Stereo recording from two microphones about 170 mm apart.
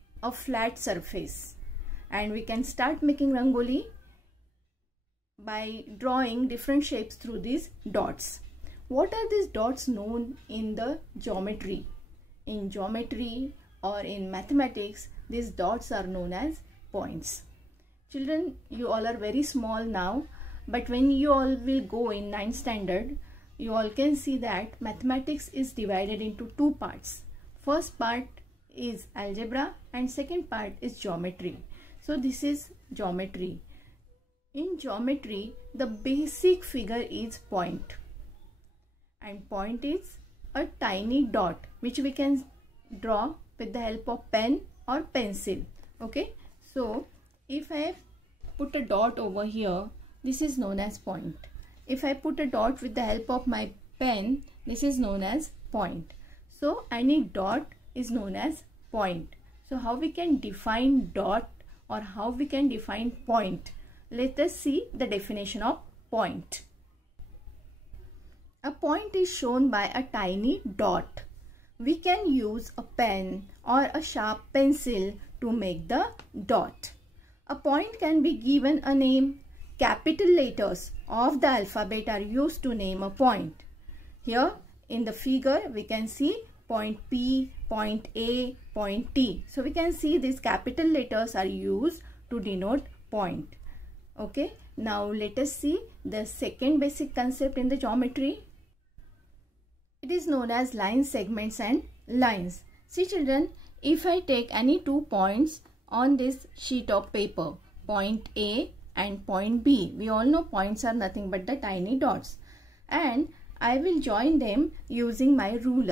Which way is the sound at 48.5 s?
35° right (ahead or behind).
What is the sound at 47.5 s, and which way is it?
Speech, 15° right (ahead or behind).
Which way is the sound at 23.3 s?
15° right (ahead or behind).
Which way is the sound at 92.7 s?
15° right (ahead or behind).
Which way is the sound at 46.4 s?
10° right (ahead or behind).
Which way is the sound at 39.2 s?
15° right (ahead or behind).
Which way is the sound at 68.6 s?
20° right (ahead or behind).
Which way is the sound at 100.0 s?
20° right (ahead or behind).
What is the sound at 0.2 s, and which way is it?
Speech, 15° right (ahead or behind).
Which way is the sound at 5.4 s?
15° right (ahead or behind).